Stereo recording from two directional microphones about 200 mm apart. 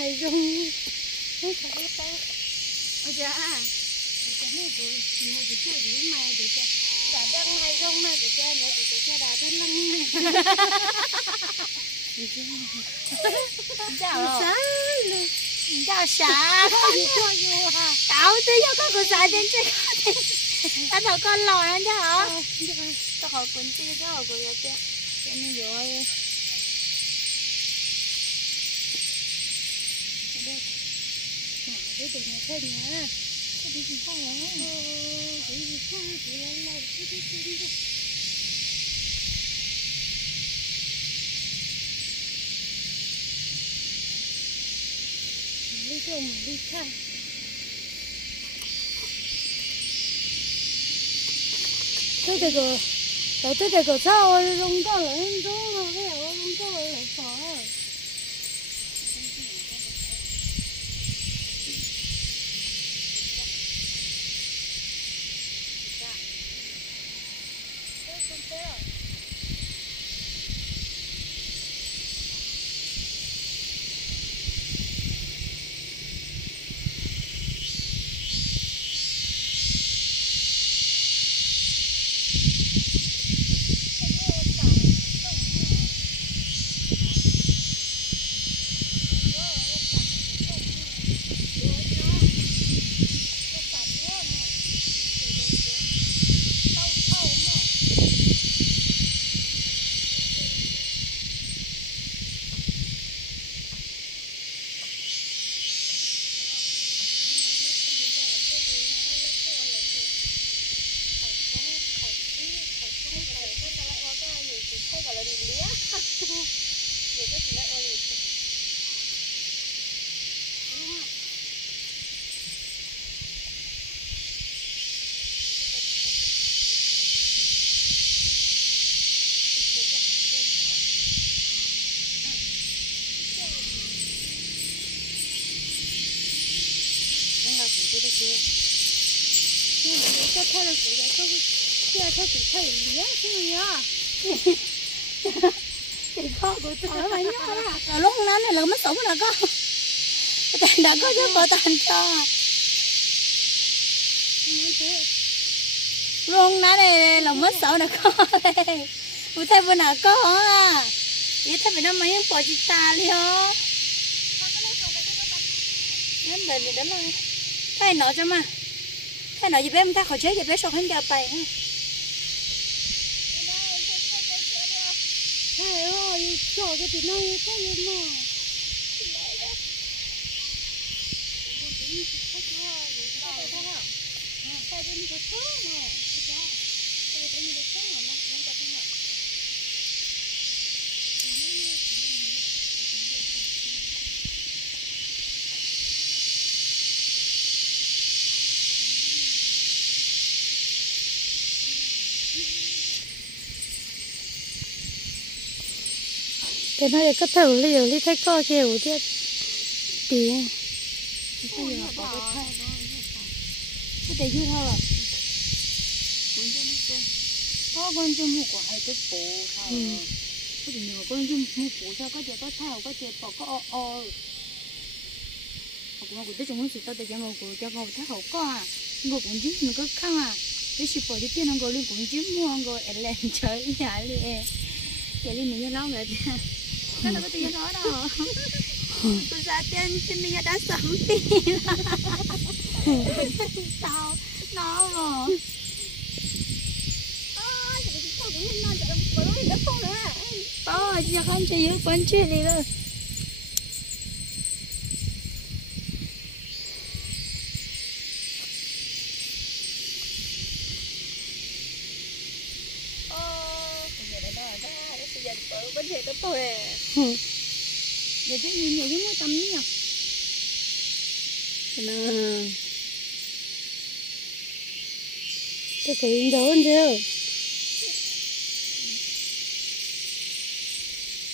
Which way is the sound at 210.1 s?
Centre (ahead or behind).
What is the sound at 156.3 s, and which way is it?
Speech, 30° left (ahead or behind).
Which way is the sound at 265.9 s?
50° left (ahead or behind).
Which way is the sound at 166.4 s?
35° left (ahead or behind).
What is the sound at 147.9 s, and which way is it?
Speech, 25° left (ahead or behind).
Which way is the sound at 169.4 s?
30° left (ahead or behind).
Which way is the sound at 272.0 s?
45° left (ahead or behind).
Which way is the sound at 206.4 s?
20° right (ahead or behind).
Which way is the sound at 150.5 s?
25° left (ahead or behind).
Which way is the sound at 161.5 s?
35° left (ahead or behind).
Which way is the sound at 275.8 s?
35° left (ahead or behind).